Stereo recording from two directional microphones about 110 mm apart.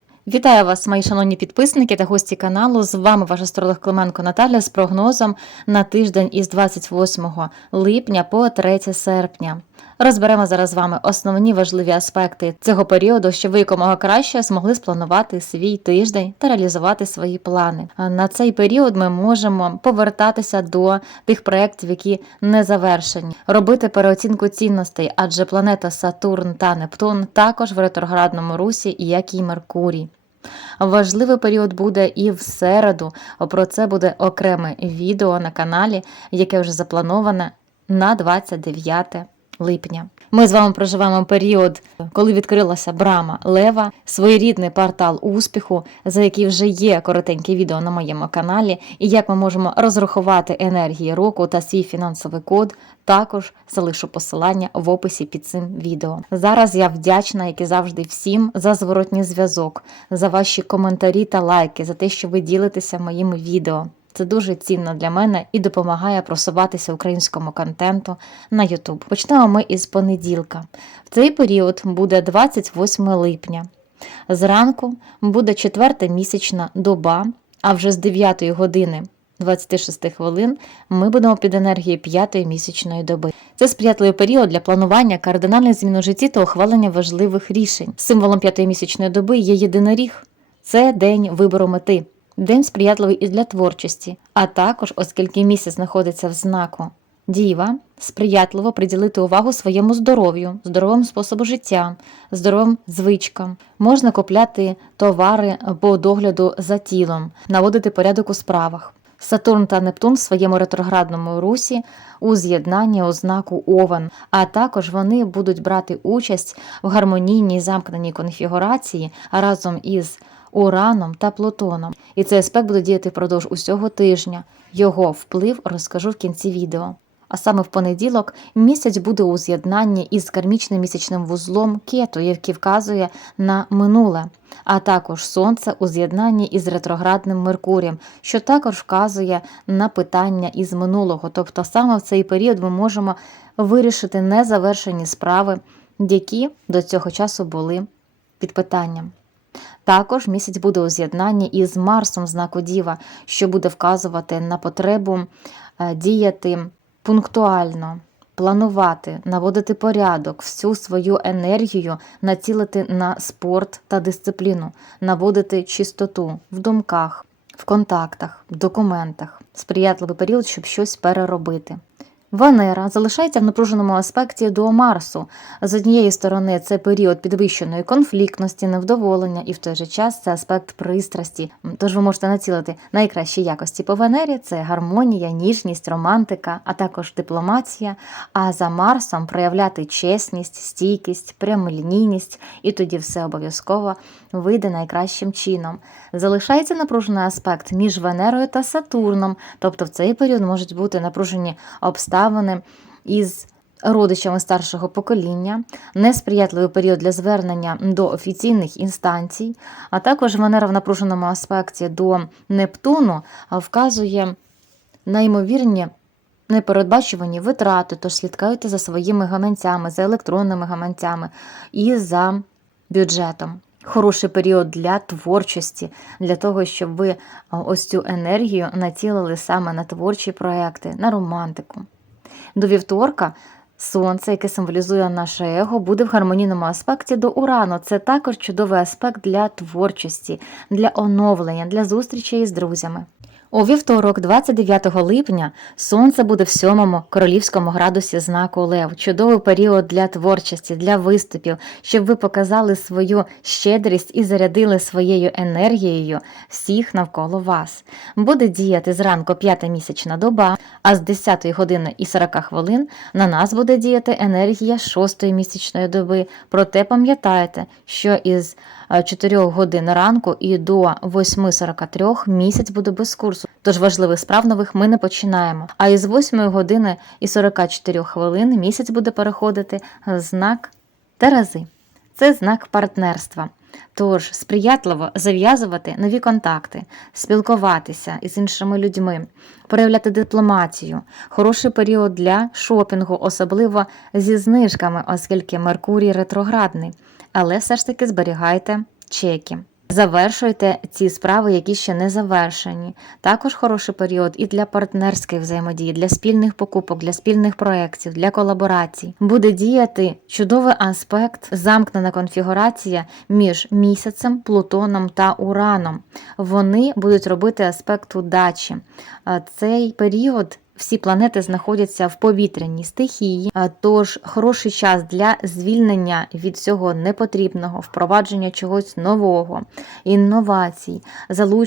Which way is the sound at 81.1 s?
50° right (ahead or behind).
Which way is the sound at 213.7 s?
50° right (ahead or behind).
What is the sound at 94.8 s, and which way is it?
A woman's voice, 50° right (ahead or behind).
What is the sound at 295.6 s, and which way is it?
A woman's voice, 60° right (ahead or behind).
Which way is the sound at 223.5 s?
15° right (ahead or behind).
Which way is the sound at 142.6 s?
15° right (ahead or behind).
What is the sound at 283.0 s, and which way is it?
Speech, 35° right (ahead or behind).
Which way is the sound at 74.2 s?
55° right (ahead or behind).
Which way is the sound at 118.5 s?
50° right (ahead or behind).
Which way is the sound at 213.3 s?
35° right (ahead or behind).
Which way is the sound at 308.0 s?
40° right (ahead or behind).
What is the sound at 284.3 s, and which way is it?
A woman's voice, 45° right (ahead or behind).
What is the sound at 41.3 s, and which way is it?
Speech, 65° right (ahead or behind).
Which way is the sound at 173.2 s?
45° right (ahead or behind).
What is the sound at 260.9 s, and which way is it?
Speech, 35° right (ahead or behind).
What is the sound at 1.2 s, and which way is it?
A woman's voice, 70° right (ahead or behind).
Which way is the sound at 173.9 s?
30° right (ahead or behind).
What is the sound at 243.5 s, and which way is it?
A woman's voice, 50° right (ahead or behind).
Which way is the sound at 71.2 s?
45° right (ahead or behind).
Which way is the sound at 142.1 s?
40° right (ahead or behind).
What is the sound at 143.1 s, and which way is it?
A woman's voice, 35° right (ahead or behind).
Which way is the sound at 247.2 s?
45° right (ahead or behind).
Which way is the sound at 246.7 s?
35° right (ahead or behind).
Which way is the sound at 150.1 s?
30° right (ahead or behind).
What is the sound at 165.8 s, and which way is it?
A woman's voice, 30° right (ahead or behind).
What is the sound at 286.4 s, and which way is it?
Speech, 45° right (ahead or behind).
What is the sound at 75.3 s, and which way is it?
Speech, 50° right (ahead or behind).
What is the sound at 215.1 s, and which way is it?
Speech, 35° right (ahead or behind).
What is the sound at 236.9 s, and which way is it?
Speech, 15° right (ahead or behind).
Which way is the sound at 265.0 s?
45° right (ahead or behind).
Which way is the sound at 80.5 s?
30° right (ahead or behind).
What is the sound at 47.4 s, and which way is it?
Speech, 50° right (ahead or behind).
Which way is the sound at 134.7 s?
45° right (ahead or behind).